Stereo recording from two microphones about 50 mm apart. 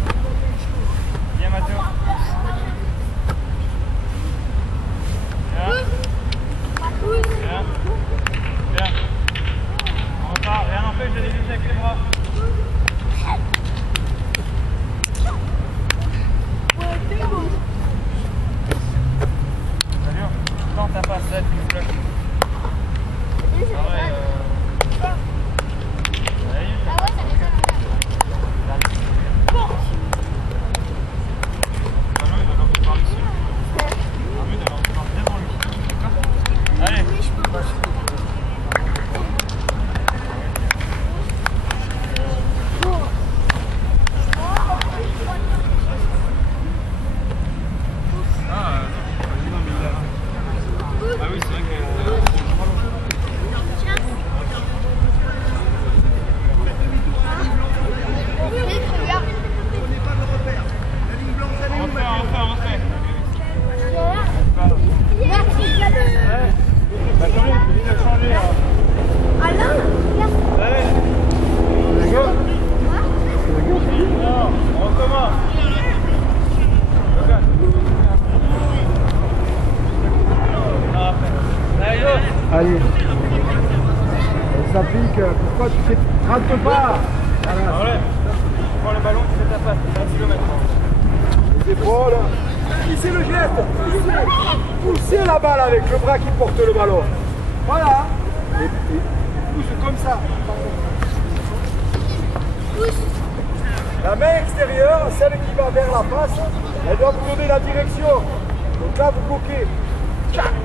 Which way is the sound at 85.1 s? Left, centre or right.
Centre.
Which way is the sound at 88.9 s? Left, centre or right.
Left.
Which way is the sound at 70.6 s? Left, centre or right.
Left.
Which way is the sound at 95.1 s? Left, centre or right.
Right.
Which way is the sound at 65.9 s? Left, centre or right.
Left.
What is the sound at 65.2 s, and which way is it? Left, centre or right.
Vehicle, left.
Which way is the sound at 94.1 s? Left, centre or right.
Left.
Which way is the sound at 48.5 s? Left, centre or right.
Centre.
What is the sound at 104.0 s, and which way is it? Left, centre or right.
Speech, right.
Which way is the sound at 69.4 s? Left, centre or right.
Left.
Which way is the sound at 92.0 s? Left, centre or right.
Right.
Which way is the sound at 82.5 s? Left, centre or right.
Centre.